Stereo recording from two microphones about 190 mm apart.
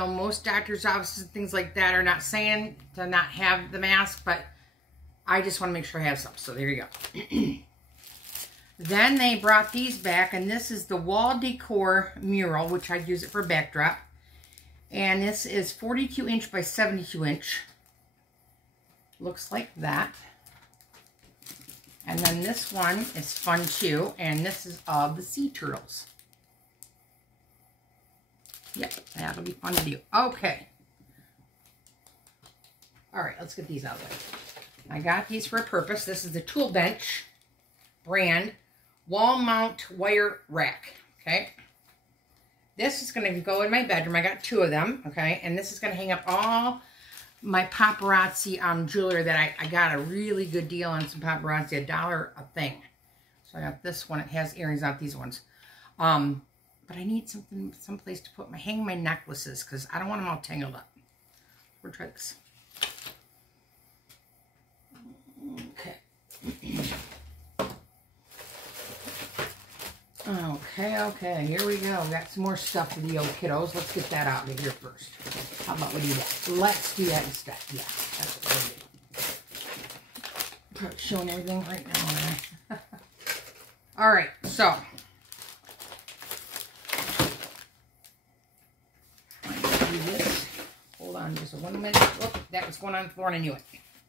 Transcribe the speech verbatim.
Most doctors' offices, things like that, are not saying to not have the mask, but I just want to make sure I have some. So there you go. Then they brought these back, and this is the Wall Decor Mural, which I'd use it for a backdrop. And this is forty-two inch by seventy-two inch. Looks like that. And then this one is fun too, and this is of the sea turtles. Yep, that'll be fun to do. Okay. All right, let's get these out of the way. I got these for a purpose. This is the Tool Bench brand wall mount wire rack. Okay. This is going to go in my bedroom. I got two of them. Okay. And this is going to hang up all my paparazzi um, jewelry that I, I got a really good deal on some paparazzi, a dollar a thing. So I got this one. It has earrings, not these ones. Um, but I need something, some place to put my, hang my necklaces because I don't want them all tangled up. We'll try this. Okay. Okay, okay, here we go. Got some more stuff for the old kiddos. Let's get that out of here first. How about we do that? Let's do that instead. Yeah, that's what we'll do. Probably showing everything right now. All right, so. Do this. Hold on just one minute. Whoop, that was going on the floor and I knew it.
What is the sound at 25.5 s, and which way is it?
Speech, 5° right (ahead or behind).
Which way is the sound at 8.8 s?
5° left (ahead or behind).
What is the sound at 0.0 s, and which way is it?
Speech, centre (ahead or behind).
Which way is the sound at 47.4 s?
5° left (ahead or behind).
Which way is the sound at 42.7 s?
Centre (ahead or behind).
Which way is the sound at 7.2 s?
5° right (ahead or behind).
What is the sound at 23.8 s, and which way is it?
Speech, 5° left (ahead or behind).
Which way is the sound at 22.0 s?
15° left (ahead or behind).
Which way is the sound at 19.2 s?
20° left (ahead or behind).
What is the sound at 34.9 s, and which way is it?
Speech, 5° right (ahead or behind).